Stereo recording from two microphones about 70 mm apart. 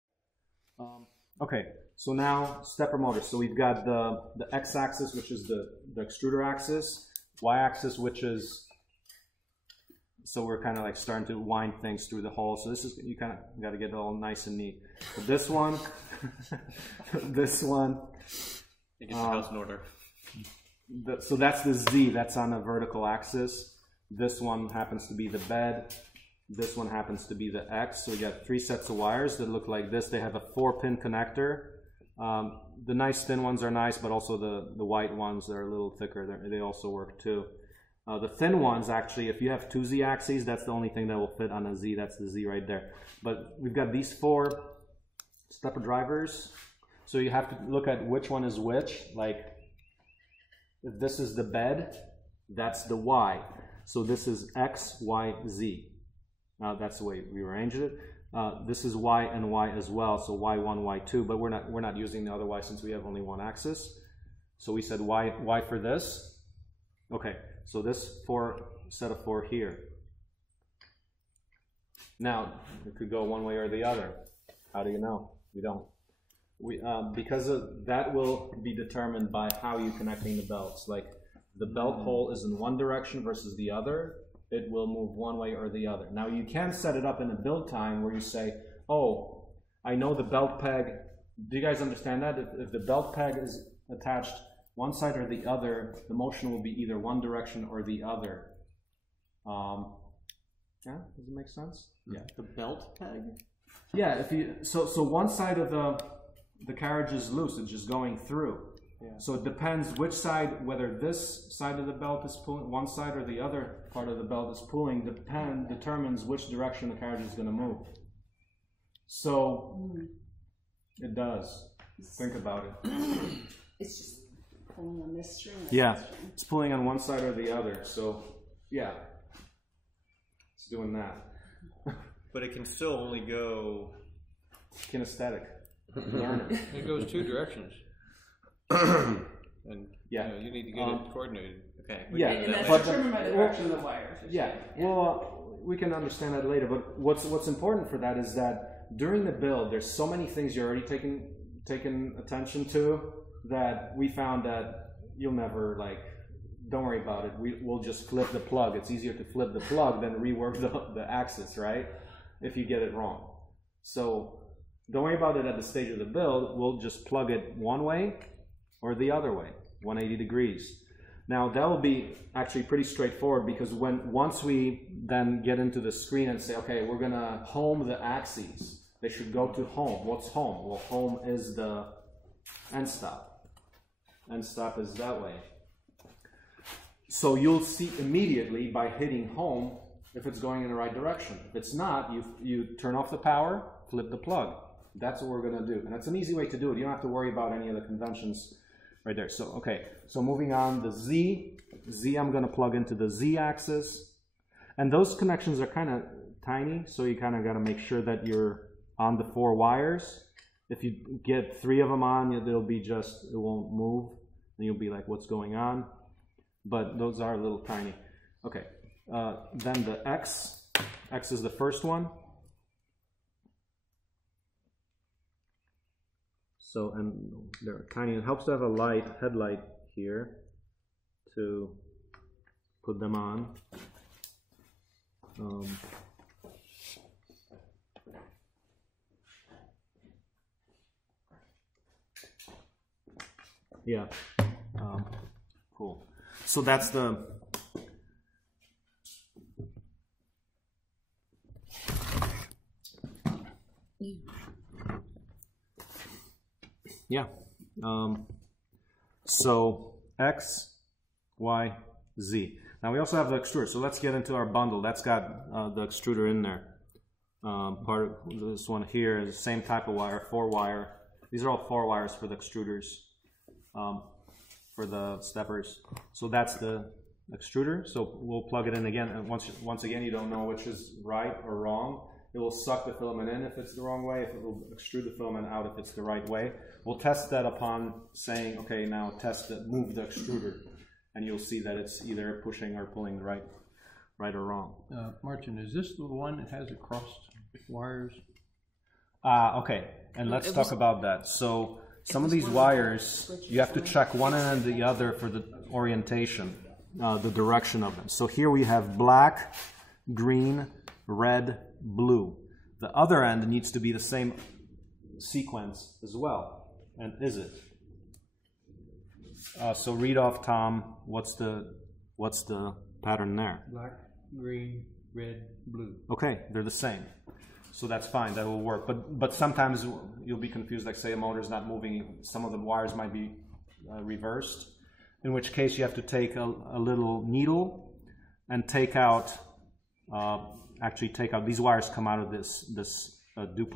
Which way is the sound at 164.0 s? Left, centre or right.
Left.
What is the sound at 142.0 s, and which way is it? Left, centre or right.
A man's voice, left.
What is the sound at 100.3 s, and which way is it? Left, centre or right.
Clicking, right.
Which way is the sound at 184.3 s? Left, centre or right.
Centre.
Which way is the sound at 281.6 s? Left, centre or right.
Left.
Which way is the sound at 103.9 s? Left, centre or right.
Left.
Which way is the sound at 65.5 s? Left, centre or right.
Left.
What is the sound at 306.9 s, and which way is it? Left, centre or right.
Speech, left.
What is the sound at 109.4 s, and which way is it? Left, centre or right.
A man's voice, centre.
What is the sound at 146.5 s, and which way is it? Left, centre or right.
A man's voice, centre.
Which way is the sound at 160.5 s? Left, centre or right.
Left.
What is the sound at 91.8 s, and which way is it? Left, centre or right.
Speech, left.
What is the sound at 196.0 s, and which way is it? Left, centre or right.
Speech, left.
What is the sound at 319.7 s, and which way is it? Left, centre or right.
Speech, left.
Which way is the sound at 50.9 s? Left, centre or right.
Centre.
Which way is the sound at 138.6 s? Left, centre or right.
Right.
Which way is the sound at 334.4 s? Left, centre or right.
Left.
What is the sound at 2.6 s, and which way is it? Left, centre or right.
Speech, left.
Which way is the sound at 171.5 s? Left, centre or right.
Left.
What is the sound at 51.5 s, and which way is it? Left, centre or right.
Speech, left.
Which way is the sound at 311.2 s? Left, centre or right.
Left.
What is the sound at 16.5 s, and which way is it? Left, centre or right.
Speech, left.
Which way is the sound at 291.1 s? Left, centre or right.
Left.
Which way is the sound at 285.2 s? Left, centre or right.
Left.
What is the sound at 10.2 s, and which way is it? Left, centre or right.
Speech, left.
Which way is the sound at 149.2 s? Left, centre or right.
Centre.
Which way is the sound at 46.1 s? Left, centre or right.
Left.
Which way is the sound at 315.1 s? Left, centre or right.
Centre.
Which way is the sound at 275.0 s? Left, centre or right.
Left.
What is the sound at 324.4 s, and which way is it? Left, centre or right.
A man's voice, centre.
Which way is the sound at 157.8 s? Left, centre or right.
Left.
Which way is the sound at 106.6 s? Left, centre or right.
Centre.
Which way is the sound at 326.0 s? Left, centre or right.
Left.